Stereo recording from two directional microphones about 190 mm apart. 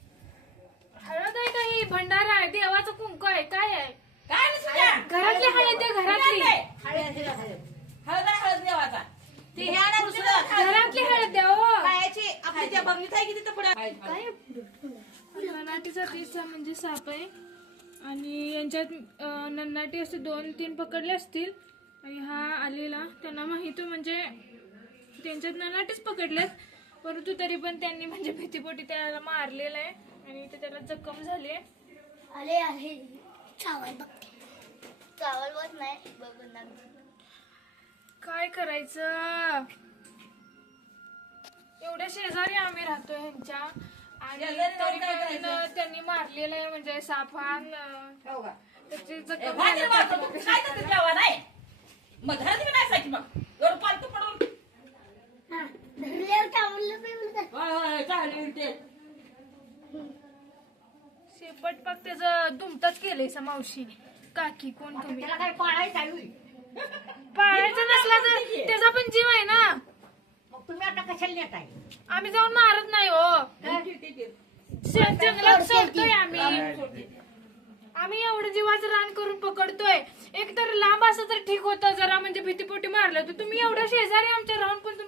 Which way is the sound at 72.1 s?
5° right (ahead or behind).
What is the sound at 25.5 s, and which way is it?
A woman's voice, 25° left (ahead or behind).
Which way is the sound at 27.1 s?
30° left (ahead or behind).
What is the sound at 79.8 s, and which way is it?
A woman's voice, centre (ahead or behind).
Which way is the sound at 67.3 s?
Centre (ahead or behind).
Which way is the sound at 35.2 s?
20° left (ahead or behind).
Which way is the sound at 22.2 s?
25° left (ahead or behind).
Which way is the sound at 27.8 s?
20° left (ahead or behind).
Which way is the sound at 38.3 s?
5° left (ahead or behind).